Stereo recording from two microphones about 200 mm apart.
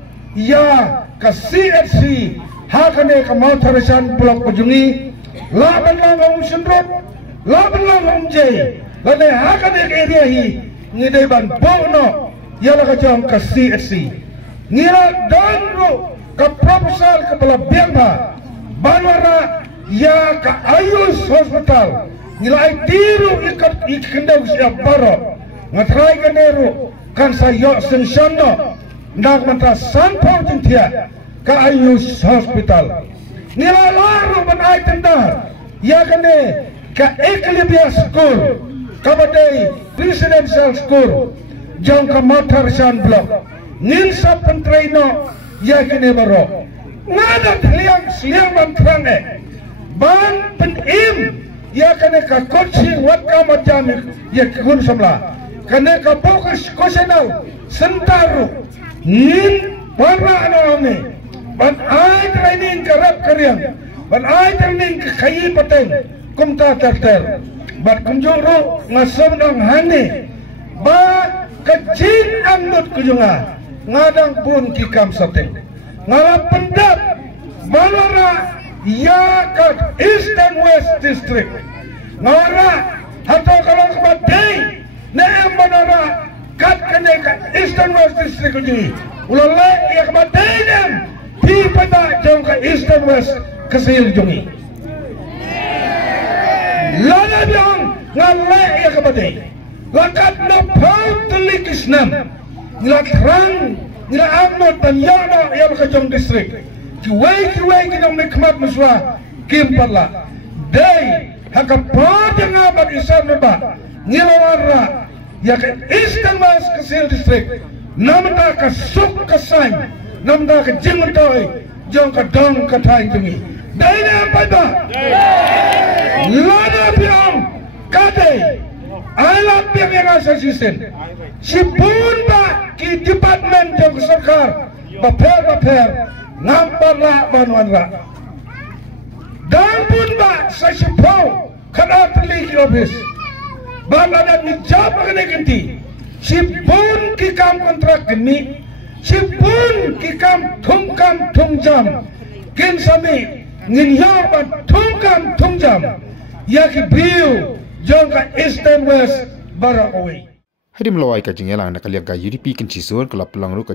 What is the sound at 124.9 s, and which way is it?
Speech, 45° right (ahead or behind).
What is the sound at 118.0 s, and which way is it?
A man's voice, 60° left (ahead or behind).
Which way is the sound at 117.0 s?
60° left (ahead or behind).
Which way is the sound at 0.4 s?
60° left (ahead or behind).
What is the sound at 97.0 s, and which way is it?
A man's voice, 60° left (ahead or behind).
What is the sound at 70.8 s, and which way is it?
A man's voice, 60° left (ahead or behind).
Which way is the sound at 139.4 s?
60° left (ahead or behind).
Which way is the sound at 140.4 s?
60° left (ahead or behind).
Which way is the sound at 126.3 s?
60° left (ahead or behind).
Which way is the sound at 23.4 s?
60° left (ahead or behind).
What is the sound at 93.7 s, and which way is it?
A man's voice, 60° left (ahead or behind).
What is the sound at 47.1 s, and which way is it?
A man's voice, 60° left (ahead or behind).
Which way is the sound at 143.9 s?
60° left (ahead or behind).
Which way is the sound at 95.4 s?
45° right (ahead or behind).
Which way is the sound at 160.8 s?
35° left (ahead or behind).